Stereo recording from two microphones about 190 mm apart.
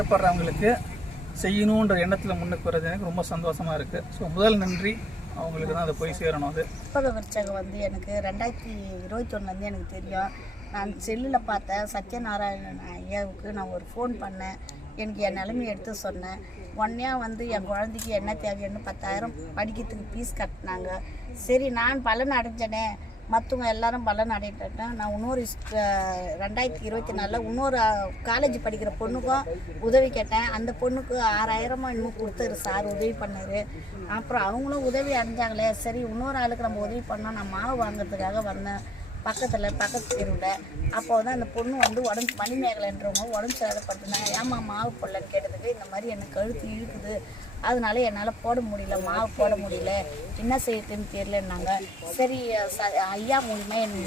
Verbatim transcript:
படுறவங்களுக்கு செய்யணுன்ற எண்ணத்தில் முன்னுக்கு வர்றது எனக்கு ரொம்ப சந்தோஷமாக இருக்குது. ஸோ முதல் நன்றி அவங்களுக்கு தான் அதை போய் சேரணும். அது புத்தக விருச்சகம் வந்து எனக்கு ரெண்டாயிரத்தி இருபத்தொன்னுலேருந்து எனக்கு தெரியும். நான் செல்லில் பார்த்தேன். சத்யநாராயணன் ஐயாவுக்கு நான் ஒரு ஃபோன் பண்ணேன். எனக்கு என் நிலைமை எடுத்து சொன்னேன். ஒன்றையா வந்து என் குழந்தைக்கு என்ன தேவைன்னு பத்தாயிரம் படிக்கிறதுக்கு ஃபீஸ் கட்டினாங்க. சரி, நான் பலன் அடைஞ்சனே, மற்றவங்க எல்லாரும் பலன் அடையிட்டேன். நான் இன்னொரு ரெண்டாயிரத்தி இருபத்தி நாலில் இன்னொரு காலேஜ் படிக்கிற பொண்ணுக்கும் உதவி கேட்டேன். அந்த பொண்ணுக்கு ஆறாயிரமா இன்னும் கொடுத்தாரு சார், உதவி பண்ணார். அப்புறம் அவங்களும் உதவி அடைஞ்சாங்களே, சரி இன்னொரு ஆளுக்கு நம்ம உதவி பண்ணோம். நான் மாவு வாங்கிறதுக்காக வந்தேன் பக்கத்தில் பக்கத்து தெருவில். அப்போ வந்து அந்த பொண்ணு வந்து உடம்பு மணிமேகலைன்றவங்க உடம்பு சேதப்படுத்தினாங்க. ஏமா மாவு போடலன்னு கேட்டதுக்கு இந்த மாதிரி எனக்கு கழுத்து இழுக்குது, அதனால என்னால் போட முடியல, மாவு போட முடியல, என்ன செய்யுதுன்னு தெரியலன்னாங்க. சரி ஐயா மூலியமாக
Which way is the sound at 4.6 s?
5° right (ahead or behind).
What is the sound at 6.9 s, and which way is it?
Speech, 20° left (ahead or behind).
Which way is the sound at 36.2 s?
20° left (ahead or behind).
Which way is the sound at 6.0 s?
5° right (ahead or behind).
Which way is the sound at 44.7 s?
20° left (ahead or behind).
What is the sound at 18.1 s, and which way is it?
A woman's voice, 20° left (ahead or behind).